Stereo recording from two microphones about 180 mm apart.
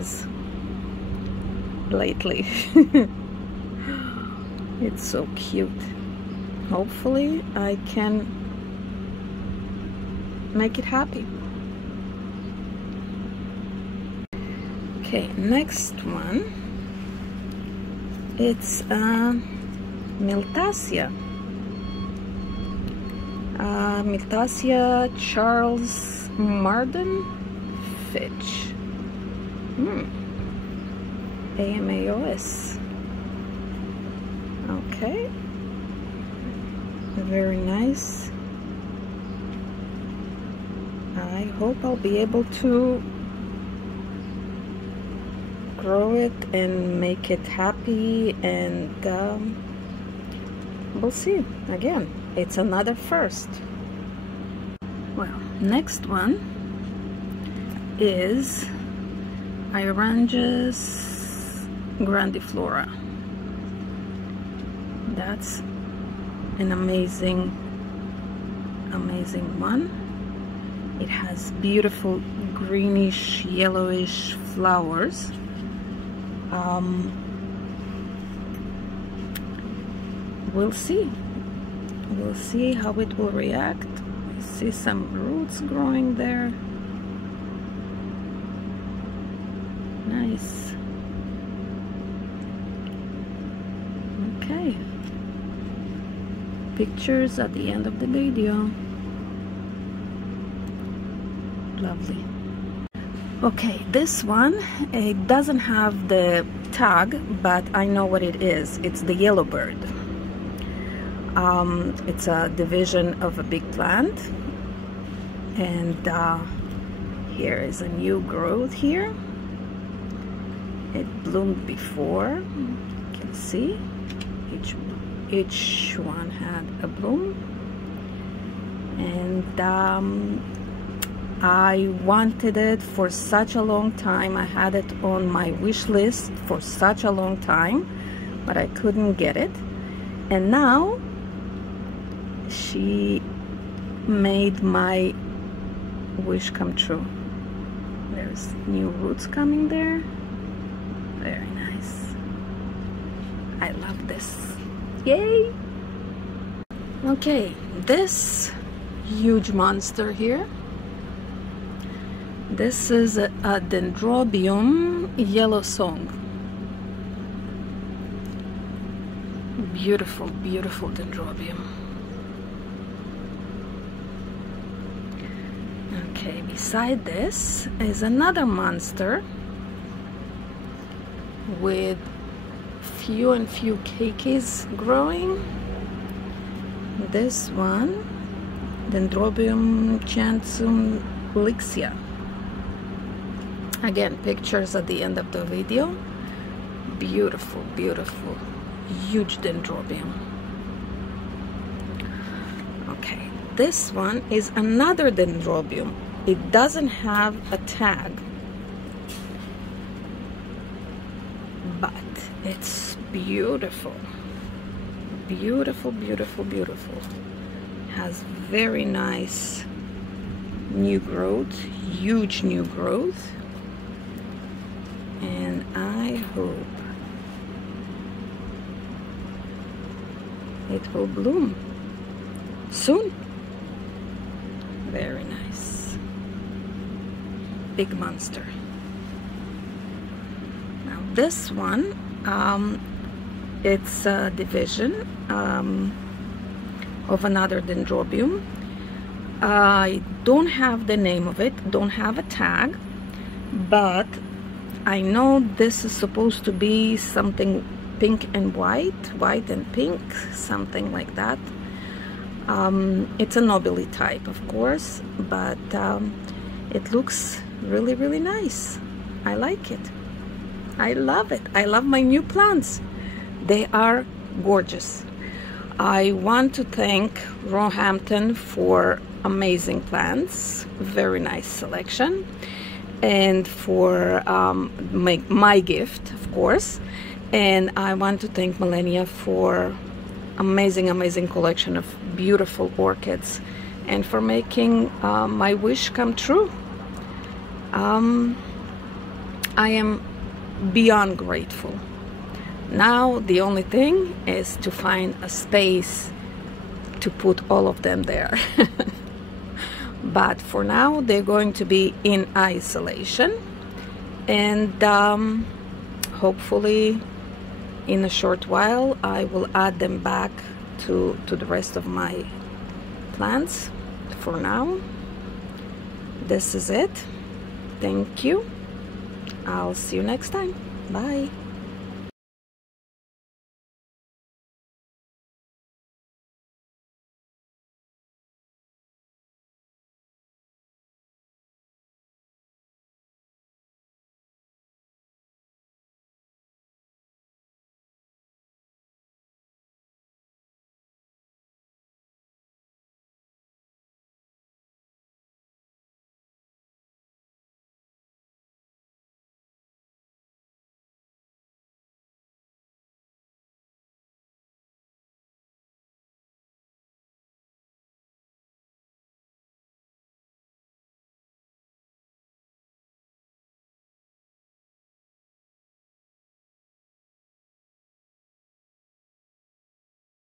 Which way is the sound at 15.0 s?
15° left (ahead or behind).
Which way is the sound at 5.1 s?
15° left (ahead or behind).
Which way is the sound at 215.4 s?
15° left (ahead or behind).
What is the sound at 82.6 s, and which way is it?
Speech, 30° left (ahead or behind).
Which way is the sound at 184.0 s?
20° left (ahead or behind).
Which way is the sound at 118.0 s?
15° left (ahead or behind).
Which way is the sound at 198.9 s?
15° left (ahead or behind).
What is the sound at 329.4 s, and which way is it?
Speech, 10° left (ahead or behind).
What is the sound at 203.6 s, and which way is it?
A woman's voice, 10° left (ahead or behind).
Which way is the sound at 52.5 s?
20° left (ahead or behind).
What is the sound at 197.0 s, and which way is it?
Speech, 20° left (ahead or behind).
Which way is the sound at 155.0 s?
25° left (ahead or behind).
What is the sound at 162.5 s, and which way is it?
Speech, 10° left (ahead or behind).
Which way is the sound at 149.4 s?
20° left (ahead or behind).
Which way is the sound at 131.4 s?
25° left (ahead or behind).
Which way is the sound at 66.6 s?
15° left (ahead or behind).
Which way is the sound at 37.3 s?
20° left (ahead or behind).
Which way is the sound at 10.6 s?
20° left (ahead or behind).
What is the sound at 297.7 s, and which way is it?
Speech, 10° left (ahead or behind).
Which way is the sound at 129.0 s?
25° left (ahead or behind).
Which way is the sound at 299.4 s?
10° left (ahead or behind).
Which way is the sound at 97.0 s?
25° left (ahead or behind).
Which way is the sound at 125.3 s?
20° left (ahead or behind).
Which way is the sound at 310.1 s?
10° left (ahead or behind).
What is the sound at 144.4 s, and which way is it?
Speech, 20° left (ahead or behind).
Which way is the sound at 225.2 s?
10° left (ahead or behind).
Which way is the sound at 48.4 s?
25° left (ahead or behind).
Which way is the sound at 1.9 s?
15° left (ahead or behind).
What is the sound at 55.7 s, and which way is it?
Speech, 15° left (ahead or behind).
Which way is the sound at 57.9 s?
15° left (ahead or behind).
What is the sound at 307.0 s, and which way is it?
Speech, 15° left (ahead or behind).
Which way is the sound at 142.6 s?
15° left (ahead or behind).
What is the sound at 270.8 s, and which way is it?
A woman's voice, 15° left (ahead or behind).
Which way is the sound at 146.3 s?
15° left (ahead or behind).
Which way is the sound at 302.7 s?
5° left (ahead or behind).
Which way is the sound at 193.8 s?
15° left (ahead or behind).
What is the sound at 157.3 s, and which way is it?
Speech, 15° left (ahead or behind).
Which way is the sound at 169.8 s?
10° left (ahead or behind).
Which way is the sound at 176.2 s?
10° left (ahead or behind).